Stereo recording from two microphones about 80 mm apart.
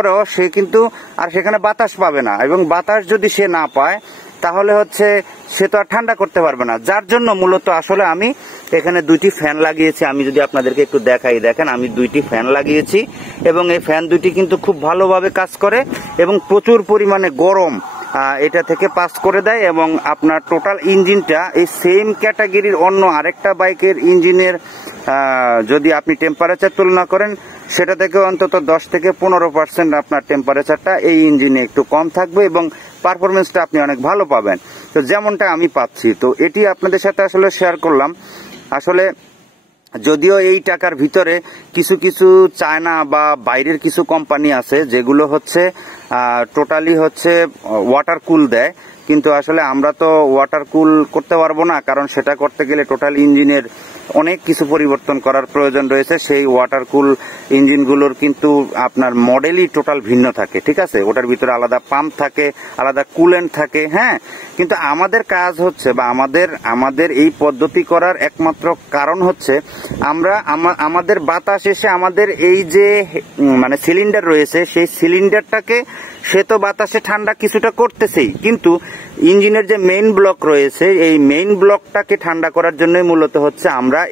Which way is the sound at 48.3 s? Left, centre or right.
Right.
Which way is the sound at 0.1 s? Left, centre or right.
Right.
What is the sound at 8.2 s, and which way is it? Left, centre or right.
Speech, right.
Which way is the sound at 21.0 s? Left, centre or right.
Right.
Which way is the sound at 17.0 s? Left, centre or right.
Right.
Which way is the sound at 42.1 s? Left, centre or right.
Right.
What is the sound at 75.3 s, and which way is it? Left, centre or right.
A man's voice, right.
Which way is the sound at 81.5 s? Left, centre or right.
Centre.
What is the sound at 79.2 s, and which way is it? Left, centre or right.
Speech, right.